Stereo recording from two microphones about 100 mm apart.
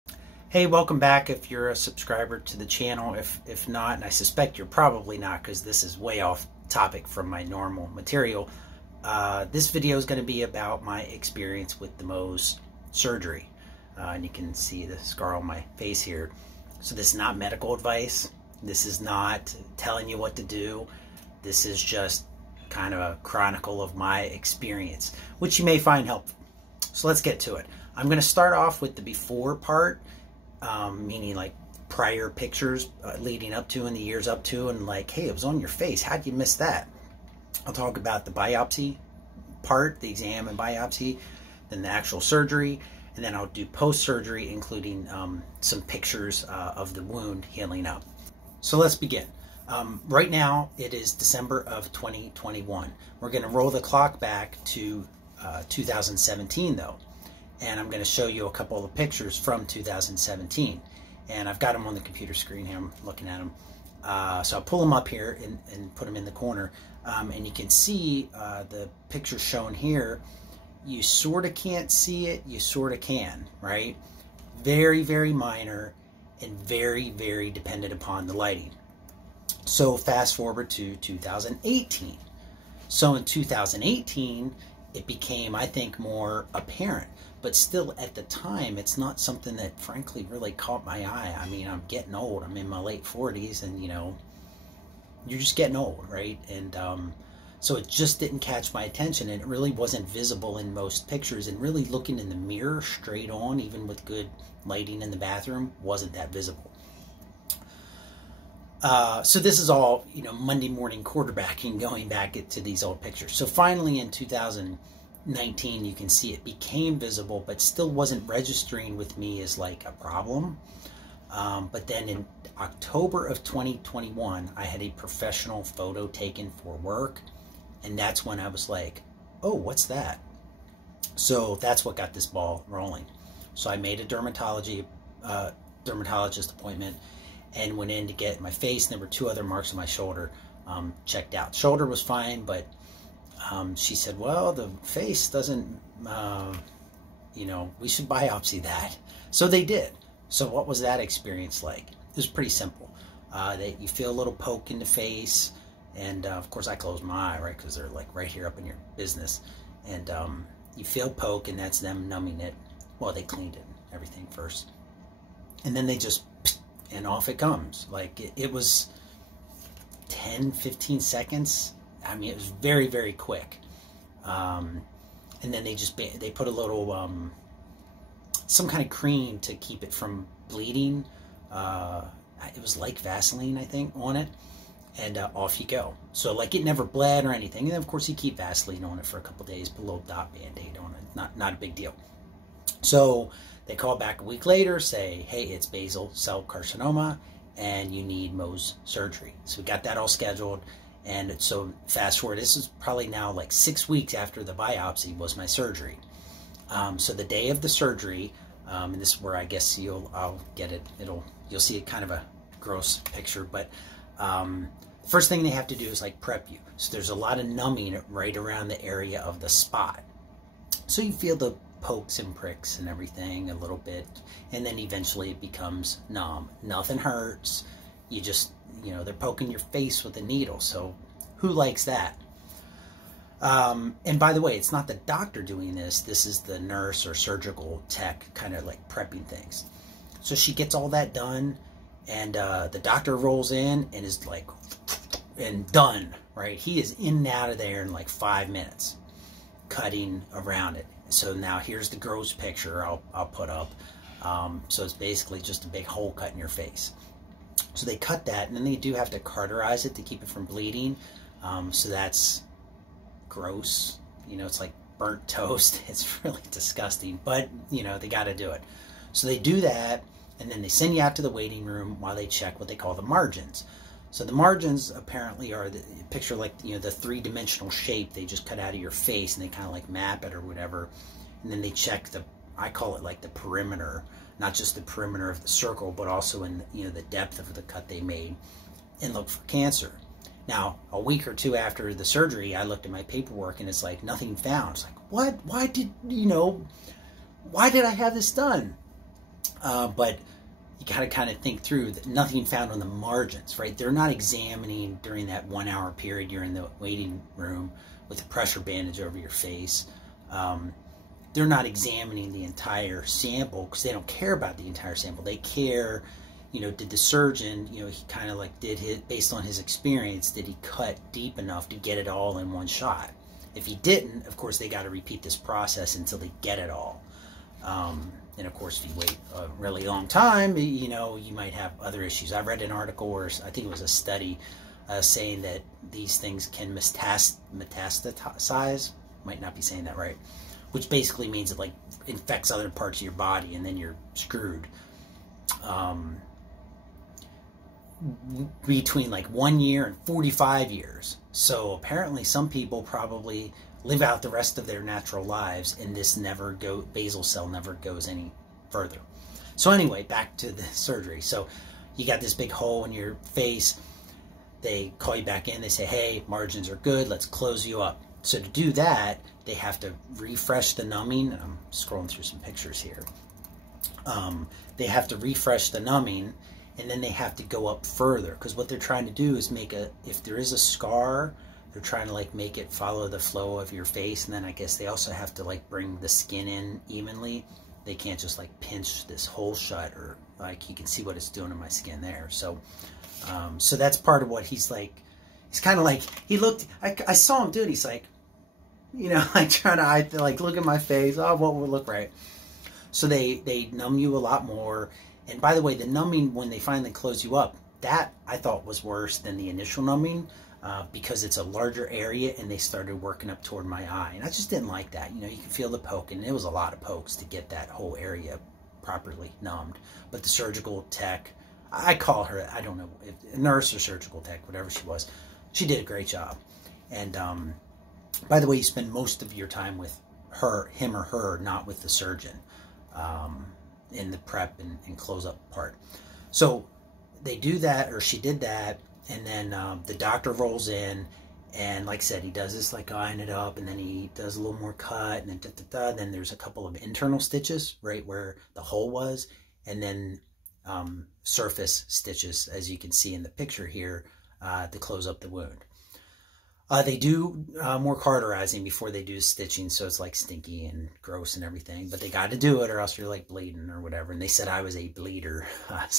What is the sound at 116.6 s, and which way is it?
Speech, 45° right (ahead or behind).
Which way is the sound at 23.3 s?
25° right (ahead or behind).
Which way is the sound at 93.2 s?
50° right (ahead or behind).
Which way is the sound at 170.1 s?
50° right (ahead or behind).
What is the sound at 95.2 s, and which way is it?
Speech, 50° right (ahead or behind).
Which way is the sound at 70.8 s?
50° right (ahead or behind).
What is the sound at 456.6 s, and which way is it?
Speech, 40° right (ahead or behind).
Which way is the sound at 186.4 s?
50° right (ahead or behind).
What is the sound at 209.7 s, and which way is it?
Speech, 45° right (ahead or behind).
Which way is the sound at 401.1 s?
20° right (ahead or behind).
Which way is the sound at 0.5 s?
20° right (ahead or behind).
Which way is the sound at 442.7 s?
25° right (ahead or behind).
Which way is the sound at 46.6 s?
25° right (ahead or behind).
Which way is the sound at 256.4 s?
50° right (ahead or behind).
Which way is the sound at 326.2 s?
45° right (ahead or behind).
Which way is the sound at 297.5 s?
50° right (ahead or behind).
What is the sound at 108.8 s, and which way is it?
Speech, 50° right (ahead or behind).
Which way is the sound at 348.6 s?
40° right (ahead or behind).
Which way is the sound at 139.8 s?
50° right (ahead or behind).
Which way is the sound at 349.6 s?
45° right (ahead or behind).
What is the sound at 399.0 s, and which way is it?
Speech, 25° right (ahead or behind).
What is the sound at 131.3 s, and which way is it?
Speech, 55° right (ahead or behind).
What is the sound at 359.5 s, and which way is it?
Speech, 45° right (ahead or behind).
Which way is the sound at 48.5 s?
45° right (ahead or behind).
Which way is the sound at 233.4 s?
45° right (ahead or behind).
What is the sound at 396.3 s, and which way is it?
Speech, 30° right (ahead or behind).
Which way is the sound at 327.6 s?
45° right (ahead or behind).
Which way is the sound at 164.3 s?
50° right (ahead or behind).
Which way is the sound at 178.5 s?
50° right (ahead or behind).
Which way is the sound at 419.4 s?
40° right (ahead or behind).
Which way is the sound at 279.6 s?
40° right (ahead or behind).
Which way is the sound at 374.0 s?
50° right (ahead or behind).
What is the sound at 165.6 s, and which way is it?
Speech, 50° right (ahead or behind).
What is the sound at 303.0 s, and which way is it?
Speech, 45° right (ahead or behind).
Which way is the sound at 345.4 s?
45° right (ahead or behind).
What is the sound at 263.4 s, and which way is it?
Speech, 45° right (ahead or behind).